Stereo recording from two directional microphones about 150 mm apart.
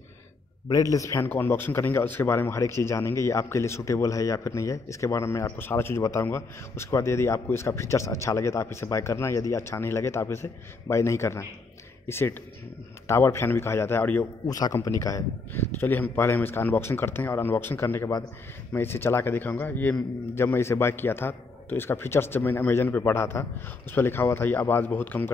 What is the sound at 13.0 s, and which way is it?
A man's voice, 15° left (ahead or behind).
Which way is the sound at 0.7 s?
20° left (ahead or behind).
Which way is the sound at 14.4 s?
25° left (ahead or behind).